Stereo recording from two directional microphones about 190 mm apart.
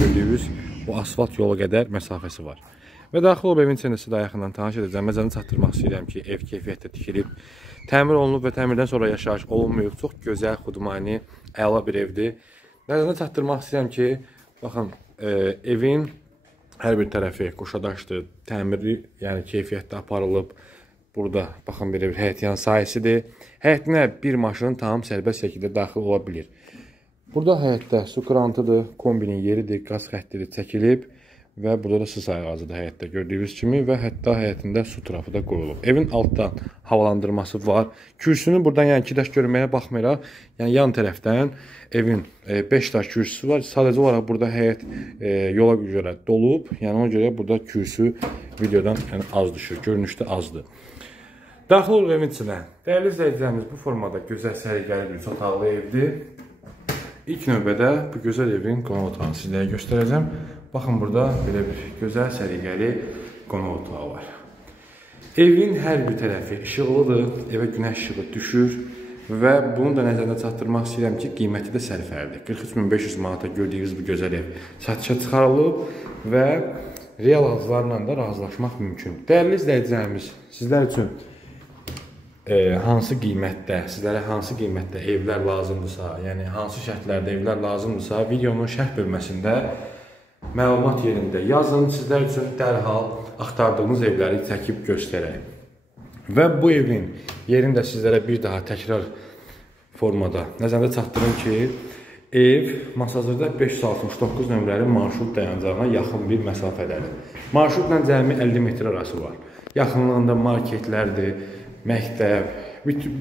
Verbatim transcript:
gördüyünüz o asfalt yolu qədər məsafəsi var. Və daxil olub evin içində sizə yaxından tanış edəcəm. Məzəni çatdırmaq istəyirəm ki, ev keyfiyyətdə tikilib, təmir olunub və təmirdən sonra yaşayış olunmayıb. Çox gözəl, xudmani, əla bir evdir. Nəzərdən çatdırmaq istəyirəm ki, baxın, e, evin hər bir tərəfi qoşadaşdır, təmiri, yəni keyfiyyətdə aparılıb. Burada, baxın, bir ev həyətyan sahəsidir. Həyətinə bir maşın tam sərbəst şəkildə daxil ola bilir. Burada həyətdə su krantıdır, kombinin yeridir, qaz xəttidir, çəkilib və burada da su sayğacıdır həyətdə gördüyünüz kimi və hətta həyətində su tarafı da qoyulub. Evin altdan havalandırması var. Kürsünü buradan yəni iki daş görməyə baxmayaraq, yəni yan tərəfdən evin beş daş kürsüsü var. Sadəcə olaraq burada həyət e, yola görə dolub, yəni ona görə burada kürsü videodan yəni, az düşür, görünüşdə azdır. Daxil olub evin içinə. Dəyərli izləyicilərimiz, bu formada gözəl səliqəli bir otaqlı evdir. İlk növbədə bu gözəl evin qonaq otağını sizlərə göstərəcəm. Baxın, burada belə bir gözəl səliqəli qonaq otağı var. Evin hər bir tərəfi işıqlıdır, evə günəş işığı düşür və bunu da nəzərdə çatdırmaq istəyirəm ki, qiyməti də sərfəlidir. qırx üç min beş yüz manata gördüyünüz bu gözəl ev satışa çıxarılıb və real alıcılarla da razılaşmaq mümkün. Dəyərli izləyicilərimiz, sizlər üçün E, hansı qiymətdə, sizlərə hansı qiymətdə evlər lazımdırsa, yəni hansı şərtlərdə evlər lazımdırsa, videonun şərh bölməsində məlumat yerində yazın, sizlər üçün dərhal axtardığınız evləri çəkib göstərək. Və bu evin yerində sizlərə bir daha təkrar formada nəzərdə çatdırın ki, ev Masazırda beş yüz altmış doqquz nömrəli marşrut dayanacağına yaxın bir məsafədədir. Marşrutla cəmi əlli metr arası var. Yaxınlığında marketlərdir, məktəb, bütün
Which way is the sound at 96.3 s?
5° left (ahead or behind).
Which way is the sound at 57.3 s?
5° right (ahead or behind).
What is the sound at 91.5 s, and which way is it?
A man's voice, 10° left (ahead or behind).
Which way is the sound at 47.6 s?
15° right (ahead or behind).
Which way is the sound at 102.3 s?
5° left (ahead or behind).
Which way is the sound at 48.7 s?
5° right (ahead or behind).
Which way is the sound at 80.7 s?
20° left (ahead or behind).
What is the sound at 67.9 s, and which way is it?
Speech, 10° right (ahead or behind).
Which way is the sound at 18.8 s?
15° right (ahead or behind).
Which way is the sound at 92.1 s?
Centre (ahead or behind).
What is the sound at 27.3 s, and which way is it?
Speech, 25° right (ahead or behind).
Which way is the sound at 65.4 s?
10° right (ahead or behind).